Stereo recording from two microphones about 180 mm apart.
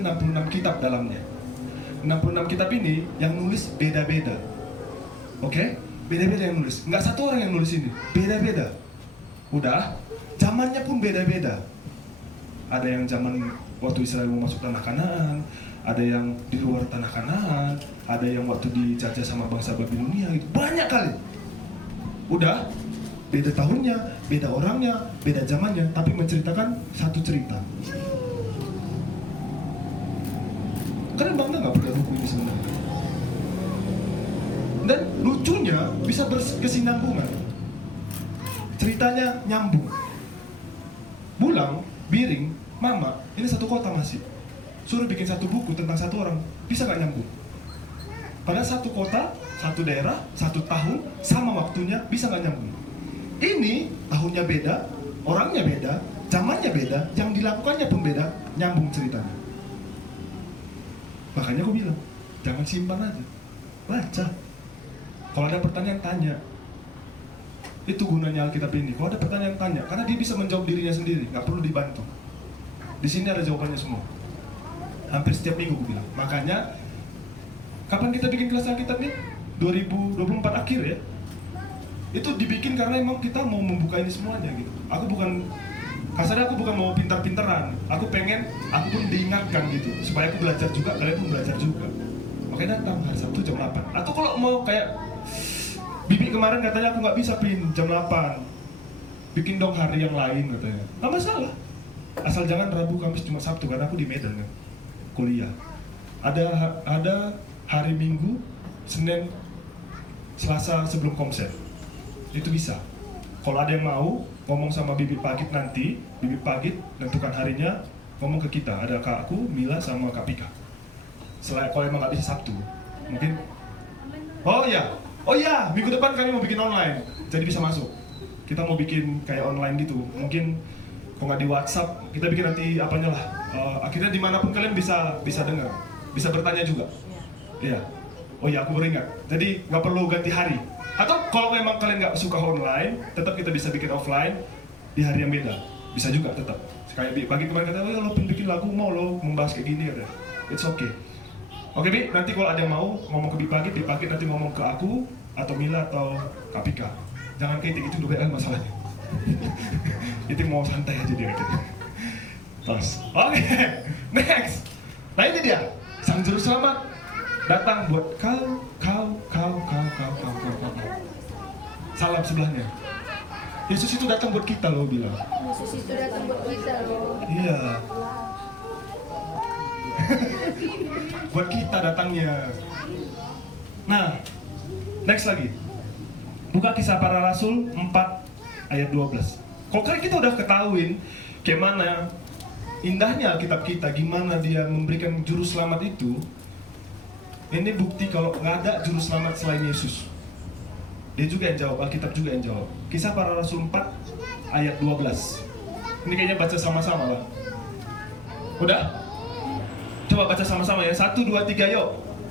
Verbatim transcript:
enam puluh enam kitab dalamnya. enam puluh enam kitab ini yang nulis beda-beda. Oke? Okay? Beda-beda yang nulis. Nggak satu orang yang nulis ini. Beda-beda. Udah, zamannya pun beda-beda. Ada yang zaman waktu Israel mau masuk tanah Kanaan, ada yang di luar tanah Kanaan, ada yang waktu dijajah sama bangsa Babilonia. Banyak kali. Udah, beda tahunnya, beda orangnya, beda zamannya, tapi menceritakan satu cerita. Kalian bangga nggak punya buku ini sebenarnya? Dan lucunya bisa berkesinambungan. Ceritanya nyambung. Bulang, Biring, Mama, ini satu kota masih. Suruh bikin satu buku tentang satu orang, bisa nggak nyambung? Padahal satu kota, satu daerah, satu tahun, sama waktunya, bisa nggak nyambung? Ini tahunnya beda, orangnya beda, zamannya beda, yang dilakukannya pun beda, nyambung ceritanya. Makanya aku bilang, jangan simpan aja, baca. Kalau ada pertanyaan, tanya. Itu gunanya Alkitab ini. Kalau ada pertanyaan, tanya. Karena dia bisa menjawab dirinya sendiri, nggak perlu dibantu. Di sini ada jawabannya semua. Hampir setiap minggu aku bilang. Makanya, kapan kita bikin kelas Alkitab ini? dua ribu dua puluh empat akhir ya. Itu dibikin karena emang kita mau membuka ini semuanya gitu. Aku bukan, kasarnya aku bukan mau pintar-pintaran. Aku pengen, aku pun diingatkan gitu. Supaya aku belajar juga, kalian pun belajar juga. Makanya datang hari Sabtu jam delapan. Atau kalau mau kayak Bibi kemarin katanya aku nggak bisa pin jam delapan. Bikin dong hari yang lain katanya. Nggak masalah. Asal jangan Rabu, Kamis, Jumat, Sabtu karena aku di Medan kan. Kuliah. Ada ada hari Minggu, Senin, Selasa sebelum konser. Itu bisa. Kalau ada yang mau ngomong sama Bibi Pagit nanti, Bibi Pagit tentukan harinya, ngomong ke kita. Ada Kak aku, Mila sama Kak Pika. Selain kalau emang nggak bisa Sabtu, mungkin. Oh ya, oh ya, minggu depan kami mau bikin online, jadi bisa masuk. Kita mau bikin kayak online gitu, mungkin kalau nggak di WhatsApp, kita bikin nanti apanya lah. Uh, akhirnya dimanapun kalian bisa bisa dengar, bisa bertanya juga. Iya. Oh ya, aku beringat. Jadi nggak perlu ganti hari. Atau kalau memang kalian nggak suka online, tetap kita bisa bikin offline di hari yang beda. Bisa juga tetap. Kayak bagi kemarin kata, oh ya lo bikin lagu mau lo membahas kayak gini ada. It's okay. Oke Bi, nanti kalau ada yang mau ngomong ke Bi Pagit, Bi Pagit nanti ngomong ke aku atau Mila atau Kak Pika. Jangan kayak itu udah banyak masalahnya. Itu mau santai aja dia gitu. Terus, oke, okay. Next. Nah ini dia, Sang Juru Selamat datang buat kau, kau, kau, kau, kau, kau, kau, kau, kau. Salam sebelahnya. Yesus itu datang buat kita loh bilang. Yesus itu datang buat kita loh. Iya. Buat kita datangnya. Nah, next lagi. Buka Kisah Para Rasul empat ayat dua belas. Kalau kan kita udah ketahuin gimana indahnya Alkitab kita, gimana dia memberikan juru selamat itu. Ini bukti kalau nggak ada juru selamat selain Yesus. Dia juga yang jawab, Alkitab juga yang jawab. Kisah Para Rasul empat ayat dua belas. Ini kayaknya baca sama-sama lah. Udah? Coba baca sama-sama ya, satu, dua, tiga, yuk.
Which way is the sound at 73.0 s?
45° right (ahead or behind).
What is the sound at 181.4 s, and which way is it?
Speech, 45° right (ahead or behind).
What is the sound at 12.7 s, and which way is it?
Speech, 45° right (ahead or behind).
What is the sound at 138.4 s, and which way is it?
A man's voice, 45° right (ahead or behind).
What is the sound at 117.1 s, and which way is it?
A man's voice, 45° right (ahead or behind).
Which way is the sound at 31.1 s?
45° right (ahead or behind).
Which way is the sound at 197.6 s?
45° right (ahead or behind).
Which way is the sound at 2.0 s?
45° right (ahead or behind).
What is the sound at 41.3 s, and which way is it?
Speech, 45° right (ahead or behind).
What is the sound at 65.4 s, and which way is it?
A woman's voice, 45° right (ahead or behind).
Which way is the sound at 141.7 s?
45° right (ahead or behind).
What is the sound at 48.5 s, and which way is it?
A woman's voice, 45° right (ahead or behind).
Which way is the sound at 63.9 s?
45° right (ahead or behind).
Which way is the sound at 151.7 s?
45° right (ahead or behind).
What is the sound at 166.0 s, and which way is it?
Speech, 45° right (ahead or behind).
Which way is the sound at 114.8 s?
45° right (ahead or behind).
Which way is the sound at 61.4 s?
45° right (ahead or behind).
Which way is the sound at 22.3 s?
45° right (ahead or behind).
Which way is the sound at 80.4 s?
45° right (ahead or behind).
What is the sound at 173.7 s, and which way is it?
Speech, 45° right (ahead or behind).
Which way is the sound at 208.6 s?
45° right (ahead or behind).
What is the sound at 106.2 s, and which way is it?
A man's voice, 45° right (ahead or behind).